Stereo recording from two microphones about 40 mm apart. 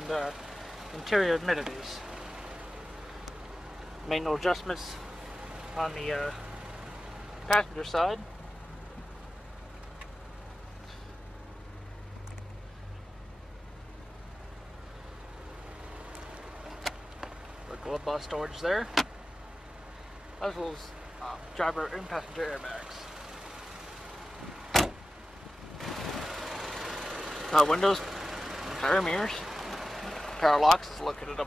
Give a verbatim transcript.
the interior amenities. Made no adjustments on the uh, passenger side. Glove box storage there, as well as uh, driver and passenger airbags. Uh, windows, entire mirrors, power locks is located up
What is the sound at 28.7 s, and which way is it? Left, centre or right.
Speech, centre.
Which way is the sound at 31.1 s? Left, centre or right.
Centre.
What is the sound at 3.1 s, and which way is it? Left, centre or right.
Vehicle, centre.